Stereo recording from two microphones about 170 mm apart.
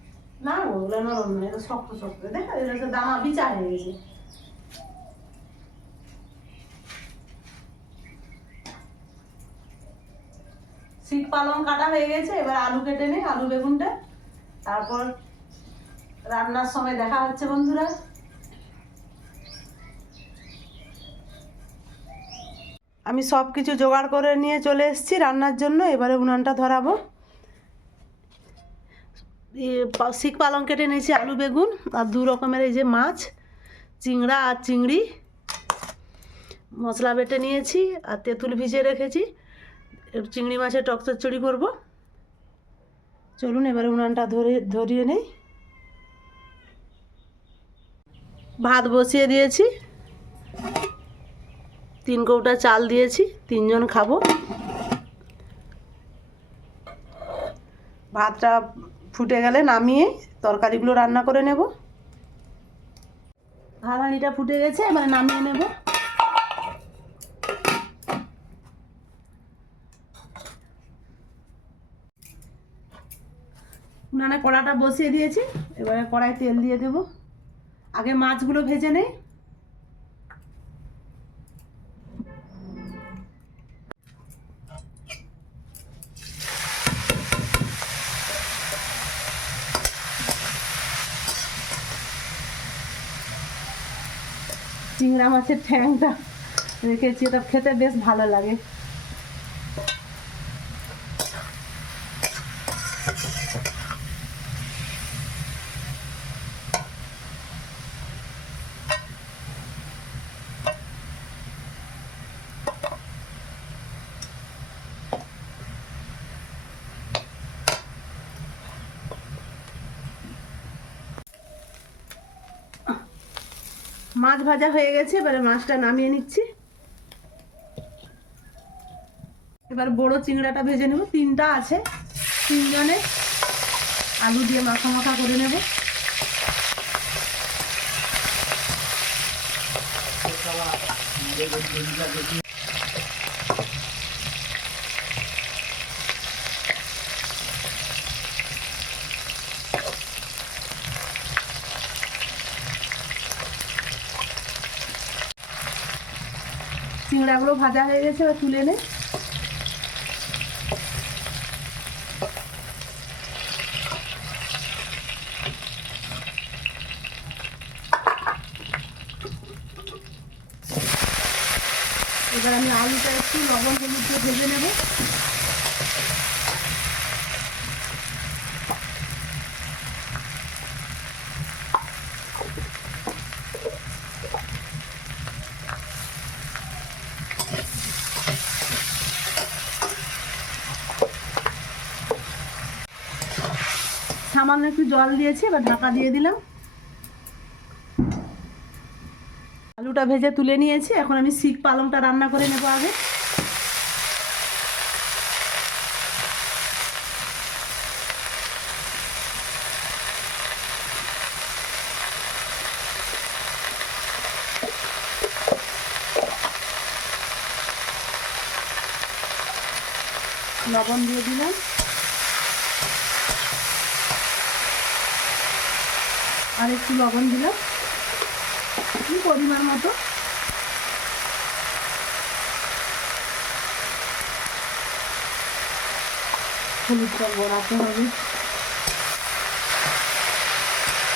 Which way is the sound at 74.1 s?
75° left (ahead or behind).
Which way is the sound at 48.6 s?
5° left (ahead or behind).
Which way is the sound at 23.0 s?
Centre (ahead or behind).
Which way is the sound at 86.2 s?
Centre (ahead or behind).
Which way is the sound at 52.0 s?
Centre (ahead or behind).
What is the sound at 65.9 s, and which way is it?
Music, 10° left (ahead or behind).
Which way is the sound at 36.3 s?
10° right (ahead or behind).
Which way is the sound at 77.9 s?
85° left.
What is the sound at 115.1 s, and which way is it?
Chopping, 5° left (ahead or behind).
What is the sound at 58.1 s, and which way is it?
A woman's voice, centre (ahead or behind).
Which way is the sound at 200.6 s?
70° left (ahead or behind).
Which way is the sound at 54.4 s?
Centre (ahead or behind).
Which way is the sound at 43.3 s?
5° right (ahead or behind).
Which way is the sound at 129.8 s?
60° left (ahead or behind).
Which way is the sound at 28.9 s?
5° left (ahead or behind).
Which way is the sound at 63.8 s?
20° right (ahead or behind).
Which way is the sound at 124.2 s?
90° left.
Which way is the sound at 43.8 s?
Centre (ahead or behind).